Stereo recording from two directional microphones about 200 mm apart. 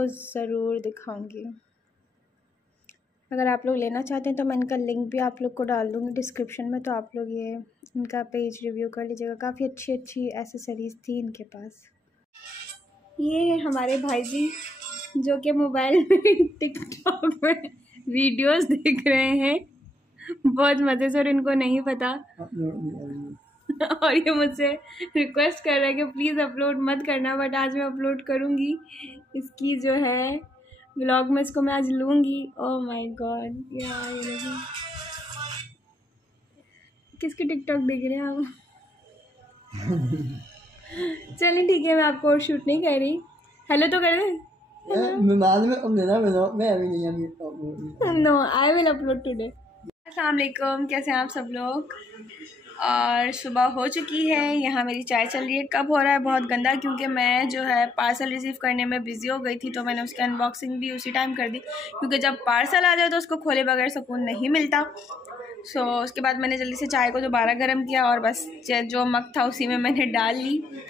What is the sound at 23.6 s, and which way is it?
A woman's voice, 5° right (ahead or behind).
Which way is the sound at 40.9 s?
10° left (ahead or behind).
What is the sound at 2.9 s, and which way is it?
A woman's voice, 15° left (ahead or behind).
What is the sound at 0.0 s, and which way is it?
A woman's voice, 10° left (ahead or behind).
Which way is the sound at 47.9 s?
15° left (ahead or behind).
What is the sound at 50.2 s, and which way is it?
Speech, 5° right (ahead or behind).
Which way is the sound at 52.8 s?
5° right (ahead or behind).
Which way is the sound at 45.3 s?
15° right (ahead or behind).